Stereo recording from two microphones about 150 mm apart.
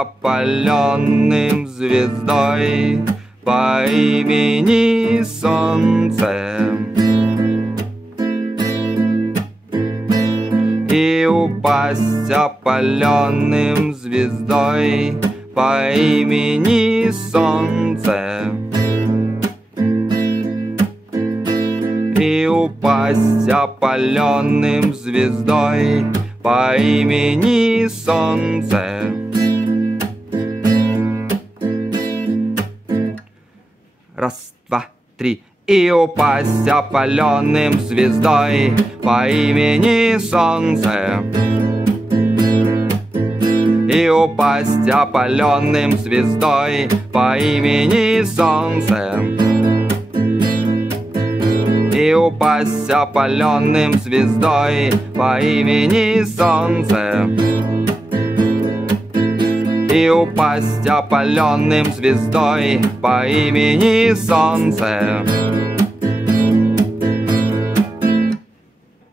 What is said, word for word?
Опаленным звездой по имени Солнце, и упасть опаленным звездой по имени Солнце, и упасть опаленным звездой по имени Солнце. Раз, два, три. И упасть опаленным звездой по имени Солнце, и упасть опаленным звездой по имени Солнце, и упасть опаленным звездой по имени Солнце, и упасть опаленным звездой по имени Солнце.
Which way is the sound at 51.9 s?
5° right (ahead or behind).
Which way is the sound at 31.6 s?
30° right (ahead or behind).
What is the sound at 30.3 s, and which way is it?
Music, 30° right (ahead or behind).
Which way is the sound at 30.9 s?
15° right (ahead or behind).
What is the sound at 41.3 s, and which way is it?
Music, 15° right (ahead or behind).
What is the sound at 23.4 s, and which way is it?
Speech, 5° right (ahead or behind).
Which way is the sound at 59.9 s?
5° right (ahead or behind).